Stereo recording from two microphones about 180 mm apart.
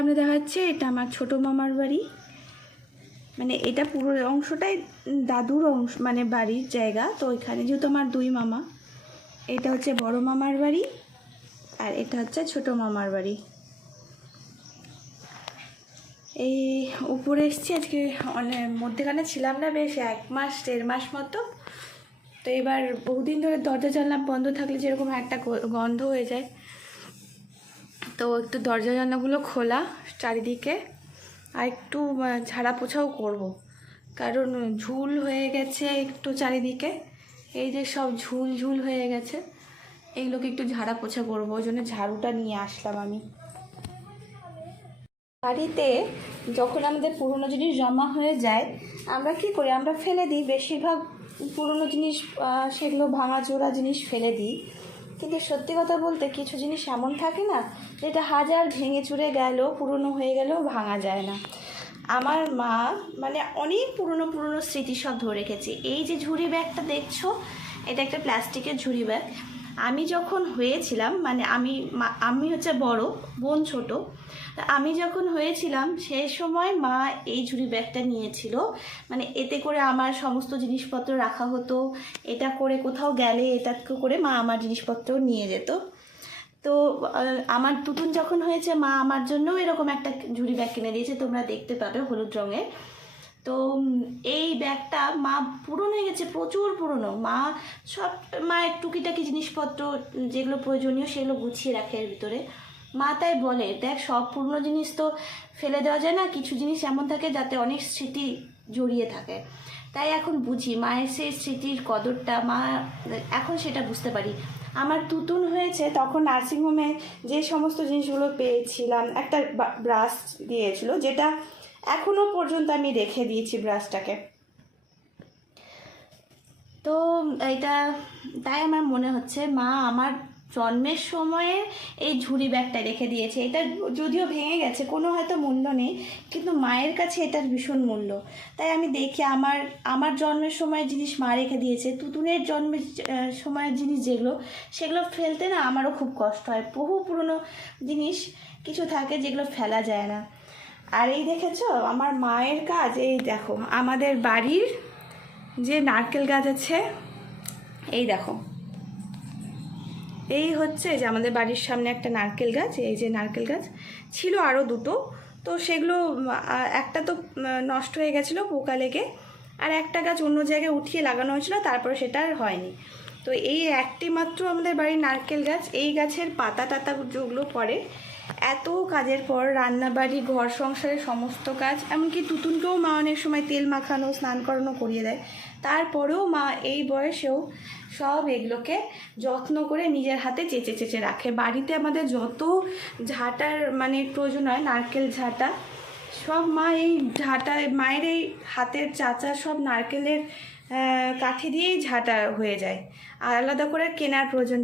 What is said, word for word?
সামনে দেখা যাচ্ছে এটা আমার ছোটো মামার বাড়ি, মানে এটা পুরো অংশটাই দাদুর অংশ, মানে বাড়ির জায়গা। তো এখানে যেহেতু আমার দুই মামা, এটা হচ্ছে বড় মামার বাড়ি আর এটা হচ্ছে ছোটো মামার বাড়ি। এই উপরে এসেছি আজকে, অনেক মধ্যেখানে ছিলাম না বেশ এক মাস দেড় মাস মতো। তো এবার বহুদিন ধরে দরজা জানলা বন্ধ থাকলে যেরকম একটা গন্ধ হয়ে যায়, তো একটু দরজা জানলাগুলো খোলা চারিদিকে, আর একটু ঝাড়া পোছাও করব, কারণ ঝুল হয়ে গেছে একটু চারিদিকে, এই যে সব ঝুল ঝুল হয়ে গেছে, এইগুলোকে একটু ঝাড়া পোছা করবো, ওই জন্য ঝাড়ুটা নিয়ে আসলাম আমি। বাড়িতে যখন আমাদের পুরনো জিনিস জমা হয়ে যায় আমরা কি করি, আমরা ফেলে দিই, বেশিরভাগ পুরনো জিনিস সেগুলো ভাঙাচোরা জিনিস ফেলে দিই। কিন্তু সত্যি কথা বলতে কিছু জিনিস এমন থাকে না যেটা হাজার ভেঙে চুরে গেলেও পুরনো হয়ে গেলেও ভাঙা যায় না। আমার মা মানে অনেক পুরনো পুরনো স্মৃতি সব ধরে রেখেছে। এই যে ঝুড়ি ব্যাগটা দেখছো, এটা একটা প্লাস্টিকের ঝুড়ি ব্যাগ। আমি যখন হয়েছিলাম, মানে আমি আমি হচ্ছে বড়, বোন ছোট, আমি যখন হয়েছিলাম সেই সময় মা এই ঝুড়ি ব্যাগটা নিয়েছিল। মানে এতে করে আমার সমস্ত জিনিসপত্র রাখা হতো, এটা করে কোথাও গেলে এটা করে মা আমার জিনিসপত্র নিয়ে যেত। তো আমার তুতুন যখন হয়েছে মা আমার জন্যও এরকম একটা ঝুড়ি ব্যাগ কিনে দিয়েছে, তোমরা দেখতে পাবে হলুদ রঙের। তো এই ব্যাগটা মা পুরনো হয়ে গেছে, প্রচুর পুরনো। মা সব মায়ের টুকিটাকি জিনিসপত্র যেগুলো প্রয়োজনীয় সেগুলো গুছিয়ে রাখে এর ভিতরে। মা তাই বলে, দেখ সব পুরনো জিনিস তো ফেলে দেওয়া যায় না, কিছু জিনিস এমন থাকে যাতে অনেক স্মৃতি জড়িয়ে থাকে। তাই এখন বুঝি মায়ের সেই স্মৃতির কদরটা, মা এখন সেটা বুঝতে পারি। আমার তুতুন হয়েছে তখন নার্সিংহোমে যে সমস্ত জিনিসগুলো পেয়েছিলাম, একটা ব্রাশ দিয়েছিল যেটা এখনও পর্যন্ত আমি রেখে দিয়েছি ব্রাশটাকে। তো এটা তাই আমার মনে হচ্ছে মা আমার জন্মের সময়ে এই ঝুড়ি ব্যাগটা রেখে দিয়েছে। এটা যদিও ভেঙে গেছে, কোনো হয়তো মূল্য নেই, কিন্তু মায়ের কাছে এটার ভীষণ মূল্য। তাই আমি দেখি আমার আমার জন্মের সময় জিনিস মা রেখে দিয়েছে, তুতুনের জন্মের সময়ের জিনিস যেগুলো সেগুলো ফেলতে না আমারও খুব কষ্ট হয়। বহু পুরনো জিনিস কিছু থাকে যেগুলো ফেলা যায় না। আর এই দেখেছো আমার মায়ের কাজ, এই দেখো আমাদের বাড়ির যে নারকেল গাছ আছে, এই দেখো এই হচ্ছে যে আমাদের বাড়ির সামনে একটা নারকেল গাছ, এই যে নারকেল গাছ ছিল আরও দুটো, তো সেগুলো একটা তো নষ্ট হয়ে গেছিলো পোকা লেগে, আর একটা গাছ অন্য জায়গায় উঠিয়ে লাগানো হয়েছিল, তারপরে সেটা আর হয়নি। তো এই একটি মাত্র আমাদের বাড়ির নারকেল গাছ, এই গাছের পাতা টাতা যেগুলো পড়ে, এত কাজের পর রান্নাবাড়ি ঘর সংসারের সমস্ত কাজ, এমনকি তুতুনকেও মা অনেক সময় তেল মাখানো স্নান করানো করিয়ে দেয়, তারপরেও মা এই বয়সেও সব এগুলোকে যত্ন করে নিজের হাতে চেঁচে চেঁচে রাখে। বাড়িতে আমাদের যত ঝাঁটার মানে প্রয়োজন হয়, নারকেল ঝাঁটা সব মা এই ঝাঁটা, মায়ের এই হাতের চাচা সব নারকেলের কাঠি দিয়েই ঝাঁটা হয়ে যায়, আর আলাদা করে কেনার প্রয়োজন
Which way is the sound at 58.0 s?
20° left (ahead or behind).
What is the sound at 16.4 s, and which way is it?
A woman's voice, 5° left (ahead or behind).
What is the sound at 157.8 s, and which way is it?
A woman's voice, 5° right (ahead or behind).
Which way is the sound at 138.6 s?
Centre (ahead or behind).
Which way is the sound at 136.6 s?
10° right (ahead or behind).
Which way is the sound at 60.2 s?
5° right (ahead or behind).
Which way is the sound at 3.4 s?
5° left (ahead or behind).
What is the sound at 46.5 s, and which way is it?
A woman's voice, 25° left (ahead or behind).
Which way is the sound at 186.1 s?
5° left (ahead or behind).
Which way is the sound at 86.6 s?
10° right (ahead or behind).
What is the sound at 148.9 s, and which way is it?
A woman's voice, centre (ahead or behind).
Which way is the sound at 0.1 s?
5° left (ahead or behind).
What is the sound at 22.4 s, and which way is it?
A woman's voice, 5° right (ahead or behind).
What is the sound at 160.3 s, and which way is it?
A woman's voice, 10° right (ahead or behind).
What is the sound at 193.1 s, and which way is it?
A woman's voice, 5° right (ahead or behind).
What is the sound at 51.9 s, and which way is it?
A woman's voice, 25° left (ahead or behind).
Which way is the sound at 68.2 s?
Centre (ahead or behind).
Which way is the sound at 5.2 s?
50° left (ahead or behind).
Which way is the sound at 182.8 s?
5° right (ahead or behind).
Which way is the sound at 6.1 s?
5° left (ahead or behind).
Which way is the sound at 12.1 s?
Centre (ahead or behind).